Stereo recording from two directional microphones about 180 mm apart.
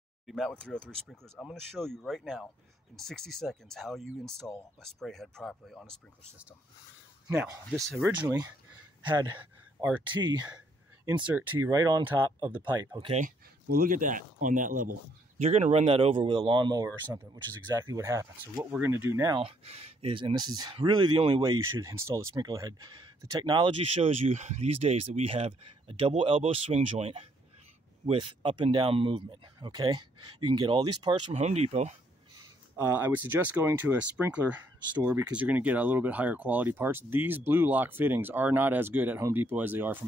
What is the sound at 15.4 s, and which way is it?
Speech, 35° right (ahead or behind).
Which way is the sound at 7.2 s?
10° right (ahead or behind).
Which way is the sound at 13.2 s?
50° right (ahead or behind).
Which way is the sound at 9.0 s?
25° right (ahead or behind).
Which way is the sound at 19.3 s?
35° right (ahead or behind).